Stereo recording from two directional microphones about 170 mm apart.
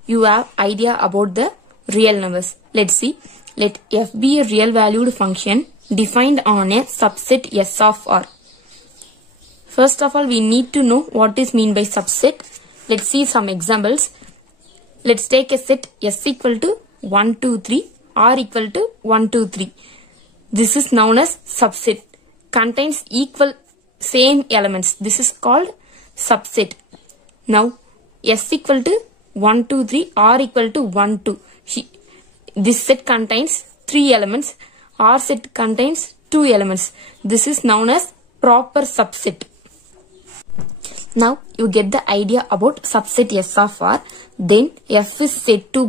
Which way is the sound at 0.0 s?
35° right (ahead or behind).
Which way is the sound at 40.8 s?
30° right (ahead or behind).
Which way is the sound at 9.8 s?
30° right (ahead or behind).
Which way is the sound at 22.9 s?
35° right (ahead or behind).